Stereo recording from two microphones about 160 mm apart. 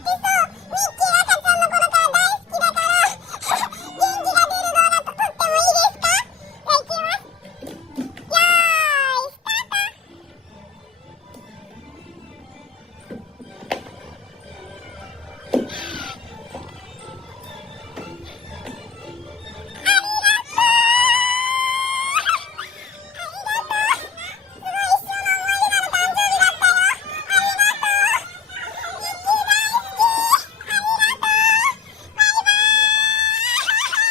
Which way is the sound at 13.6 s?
Centre (ahead or behind).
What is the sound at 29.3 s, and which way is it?
Yodeling, 5° right (ahead or behind).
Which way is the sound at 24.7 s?
Centre (ahead or behind).